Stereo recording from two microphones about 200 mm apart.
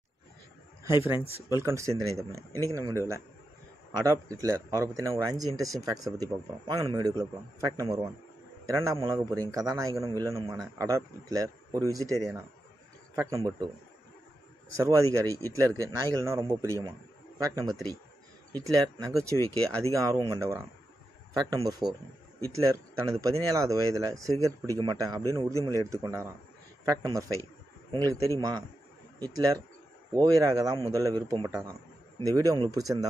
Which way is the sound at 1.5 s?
15° right (ahead or behind).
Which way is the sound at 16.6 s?
15° right (ahead or behind).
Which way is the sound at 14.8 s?
15° right (ahead or behind).